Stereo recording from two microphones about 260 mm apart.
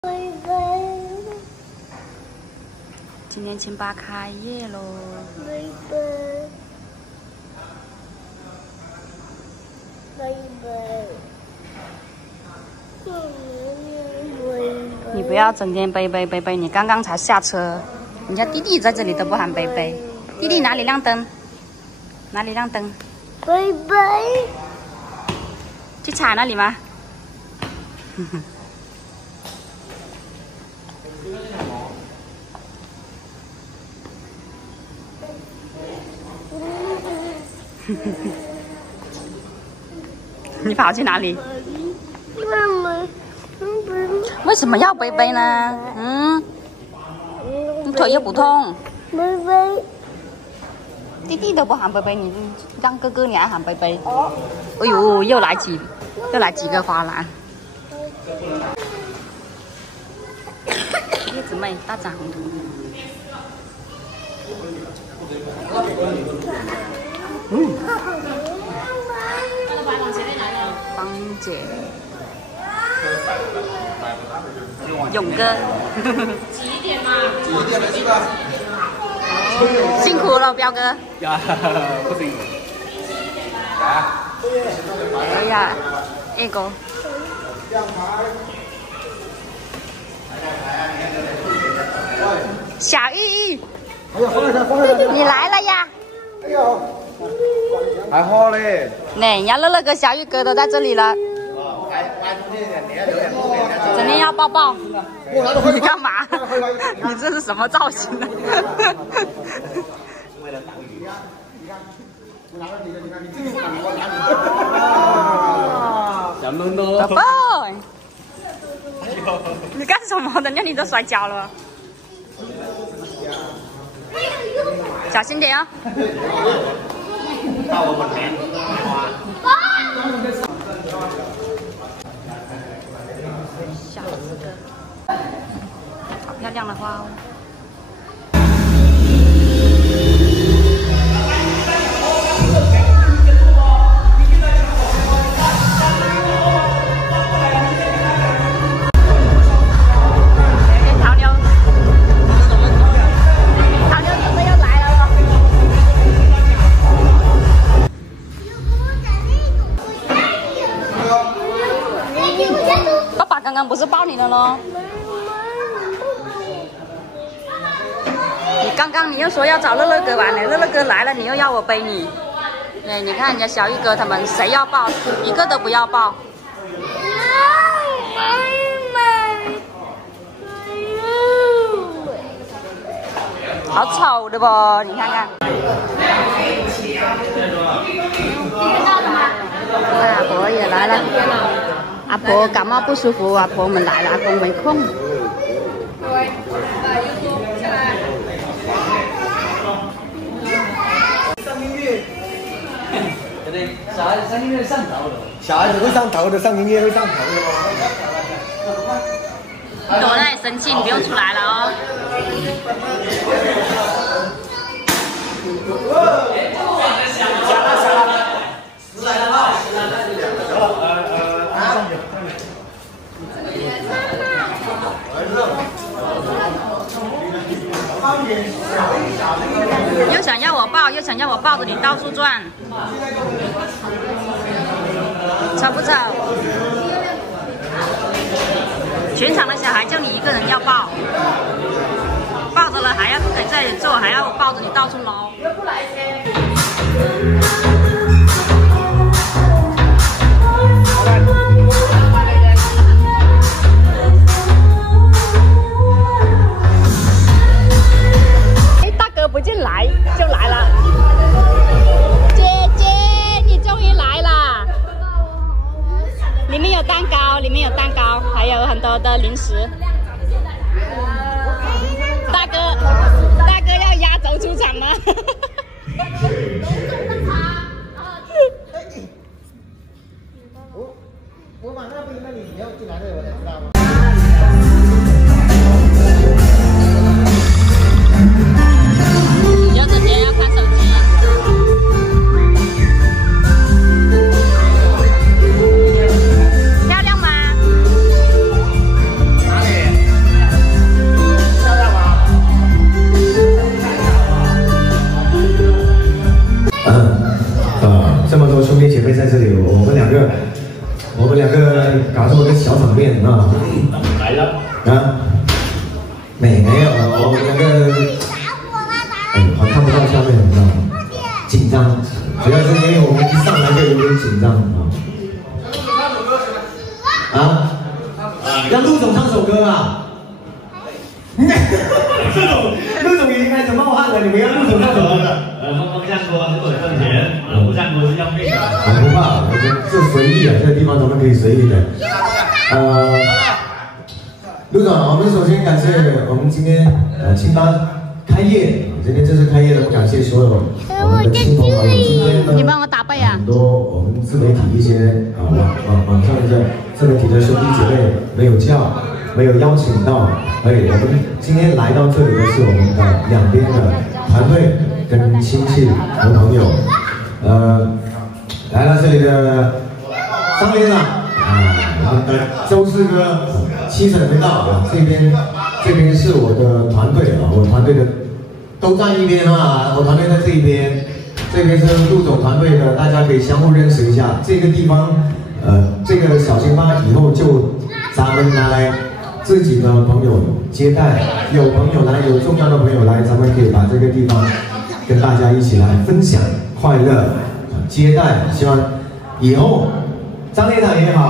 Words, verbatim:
今天清吧开业喽！拜拜，拜拜。你不要整天背背背背，你刚刚才下车，人家弟弟在这里都不喊背背。弟弟哪里亮灯？哪里亮灯？拜拜。去踩那里吗？你跑去哪里？妈妈，为什么要背背呢？嗯，你腿又不痛。背背。弟弟都不喊背背，你让哥哥你还喊背背。哦。哎呦，又来几，又来几个花篮。叶子妹大展宏图。嗯。芳姐，勇哥，挤一点嘛，挤一点了是吧？辛苦了，彪哥。呀，不辛苦。哎呀，那个。小玉玉。哎呀，放下，放下。你来了呀？哎呦。还好嘞，那人家乐乐哥、小玉哥都在这里了。整天要抱抱，你干嘛？你这是什么造型呢？为了挡雨。小东东，宝宝，你干什么？人家你都摔跤了。小心点哦。小四个，好漂亮的花哦！刚刚不是抱你了咯？你刚刚你又说要找乐乐哥玩了，乐乐哥来了，你又要我背你。对，你看人家小玉哥他们谁要抱，一个都不要抱。好丑的不？你看看。阿婆也来了。阿婆感冒不舒服，阿婆们来了，阿公没空。上音乐，对对，小孩子上音乐上头的，小孩子会上头的，上音乐会上头的。 你躲在那里生气，你不用出来了哦。十来了哈，十来了就两个。呃呃，啊，又想要我抱，又想要我抱着你到处转，吵不吵？全场的小孩就你一个人要抱，抱着了还要不肯在这里坐，还要抱着你到处捞。哎，大哥不进来就来了，姐姐你终于来了，里面有蛋糕，里面有蛋糕，还有很多的零食。大哥，大哥要压轴出场吗？我我马上不那你要进来的，我才知道吗？有整天要看手机。漂亮吗？哪里？漂亮吗？啊，这么多兄弟姐妹在这里，我们两个。我们两个搞这么个小场面啊！来了啊！没没有，我们两个哎，我看不到下面，你知道吗？紧张，主要是因为我们一上来就有点紧张啊！啊！让陆总唱首歌啊！陆总，陆总已经开始冒汗了，你们要陆总唱什么的？呃，方方向锅是为了挣钱，呃，不像锅是要命的。我不怕，我们是随意啊，这个地方咱们可以随意的。呃，陆总，我们首先感谢我们今天呃清吧开业，今天正式开业的，感谢所有我们的亲朋好友。今天呢，你帮我打背啊。很多我们自媒体一些啊网网网上一些自媒体的兄弟姐妹没有叫。没有邀请到，而且我们今天来到这里的是我们的两边的团队跟亲戚和朋友，呃，来到这里的张连长啊，我们的周四哥七省没到啊，这边这边是我的团队啊，我团队的都在一边啊，我团队在这一边，这边是陆总团队的，大家可以相互认识一下。这个地方，呃，这个小清吧以后就咱们拿来。自己的朋友接待，有朋友来，有重要的朋友来，咱们可以把这个地方跟大家一起来分享快乐，接待。希望以后张连长也好。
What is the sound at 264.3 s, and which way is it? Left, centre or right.
Music, centre.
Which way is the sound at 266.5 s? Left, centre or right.
Left.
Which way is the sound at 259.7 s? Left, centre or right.
Centre.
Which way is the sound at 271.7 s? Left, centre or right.
Centre.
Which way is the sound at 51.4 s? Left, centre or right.
Left.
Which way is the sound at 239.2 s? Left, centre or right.
Centre.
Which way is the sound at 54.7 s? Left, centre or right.
Centre.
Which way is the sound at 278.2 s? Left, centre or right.
Centre.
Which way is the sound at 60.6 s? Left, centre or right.
Centre.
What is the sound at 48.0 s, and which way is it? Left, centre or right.
A woman's voice, centre.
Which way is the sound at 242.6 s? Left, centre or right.
Centre.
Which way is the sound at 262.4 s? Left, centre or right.
Centre.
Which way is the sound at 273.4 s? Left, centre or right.
Left.